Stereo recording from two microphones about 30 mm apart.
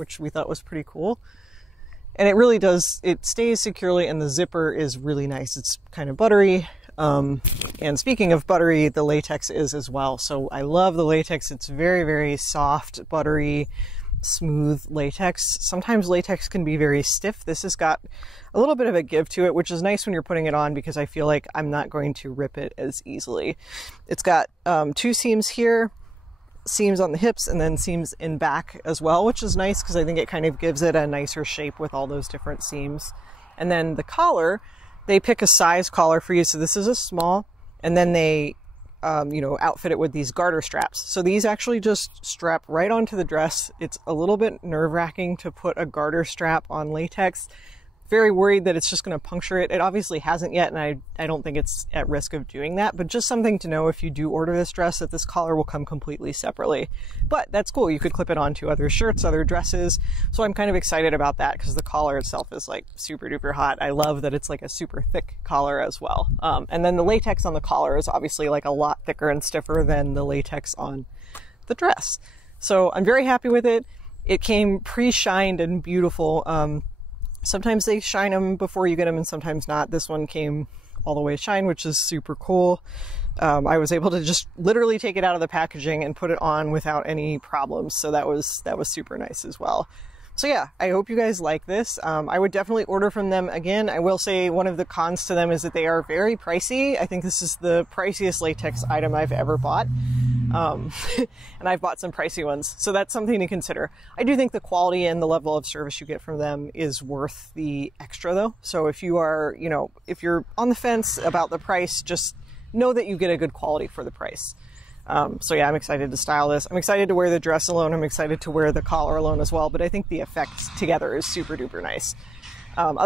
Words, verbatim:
which we thought was pretty cool. And it really does, it stays securely, and the zipper is really nice. It's kind of buttery. Um, and speaking of buttery, the latex is as well. So I love the latex. It's very, very soft, buttery, smooth latex. Sometimes latex can be very stiff. This has got a little bit of a give to it, which is nice when you're putting it on because I feel like I'm not going to rip it as easily. It's got um, two seams here, seams on the hips, and then seams in back as well, which is nice because I think it kind of gives it a nicer shape with all those different seams. And then the collar, they pick a size collar for you. So this is a small, and then they Um, you know, outfit it with these garter straps. So these actually just strap right onto the dress. It's a little bit nerve-wracking to put a garter strap on latex. Very worried that it's just going to puncture it. It obviously hasn't yet, and I, I don't think it's at risk of doing that, but just something to know if you do order this dress, that this collar will come completely separately. But that's cool. You could clip it onto other shirts, other dresses. So I'm kind of excited about that because the collar itself is like super duper hot. I love that it's like a super thick collar as well. Um, and then the latex on the collar is obviously like a lot thicker and stiffer than the latex on the dress. So I'm very happy with it. It came pre-shined and beautiful. Um, Sometimes they shine them before you get them and sometimes not. This one came all the way shine, which is super cool. Um, I was able to just literally take it out of the packaging and put it on without any problems. So that was, that was super nice as well. So yeah, I hope you guys like this. Um, I would definitely order from them again. I will say one of the cons to them is that they are very pricey. I think this is the priciest latex item I've ever bought. Um, and I've bought some pricey ones, so that's something to consider. I do think the quality and the level of service you get from them is worth the extra though. So if you are, you know, if you're on the fence about the price, just know that you get a good quality for the price. Um, so yeah, I'm excited to style this. I'm excited to wear the dress alone. I'm excited to wear the collar alone as well, but I think the effect together is super duper nice. Um,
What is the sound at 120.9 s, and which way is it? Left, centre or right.
Speech, right.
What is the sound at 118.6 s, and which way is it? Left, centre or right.
Speech, centre.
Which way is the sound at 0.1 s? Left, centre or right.
Centre.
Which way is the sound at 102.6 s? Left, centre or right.
Right.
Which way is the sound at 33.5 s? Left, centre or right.
Right.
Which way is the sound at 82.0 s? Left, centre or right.
Right.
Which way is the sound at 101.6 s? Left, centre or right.
Right.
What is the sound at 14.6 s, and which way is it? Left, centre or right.
Speech, right.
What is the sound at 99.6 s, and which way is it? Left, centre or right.
Speech, right.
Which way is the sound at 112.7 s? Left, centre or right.
Right.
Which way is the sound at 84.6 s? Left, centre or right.
Right.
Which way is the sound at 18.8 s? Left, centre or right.
Right.